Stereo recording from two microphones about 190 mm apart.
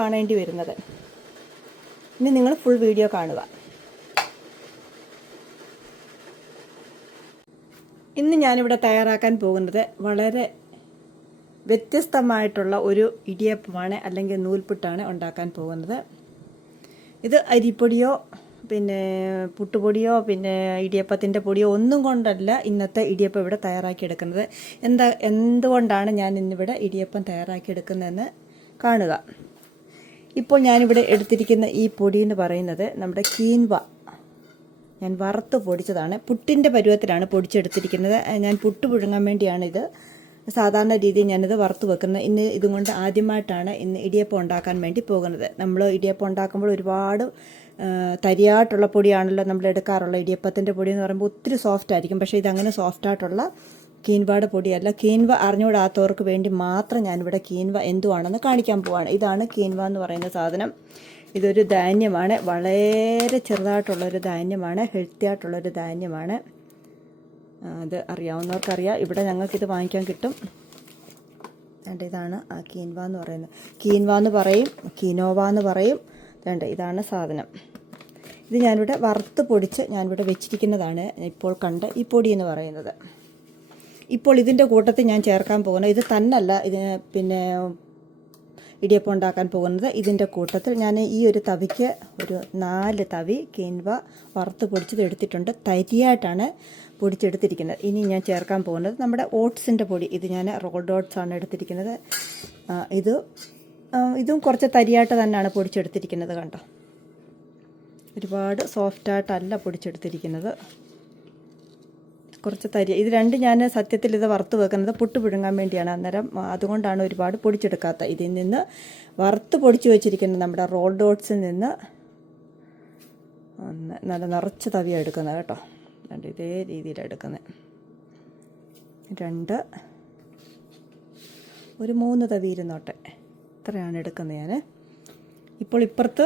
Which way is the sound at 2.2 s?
10° right (ahead or behind).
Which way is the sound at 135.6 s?
45° right (ahead or behind).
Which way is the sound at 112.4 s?
5° right (ahead or behind).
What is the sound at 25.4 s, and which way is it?
Speech, 10° right (ahead or behind).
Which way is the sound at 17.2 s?
40° right (ahead or behind).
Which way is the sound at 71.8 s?
15° right (ahead or behind).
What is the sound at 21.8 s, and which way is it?
Speech, 25° right (ahead or behind).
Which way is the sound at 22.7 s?
15° right (ahead or behind).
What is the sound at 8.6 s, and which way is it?
Speech, 30° right (ahead or behind).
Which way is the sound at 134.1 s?
15° right (ahead or behind).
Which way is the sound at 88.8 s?
25° right (ahead or behind).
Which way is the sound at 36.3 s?
40° right (ahead or behind).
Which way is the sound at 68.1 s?
10° right (ahead or behind).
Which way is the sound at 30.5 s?
25° right (ahead or behind).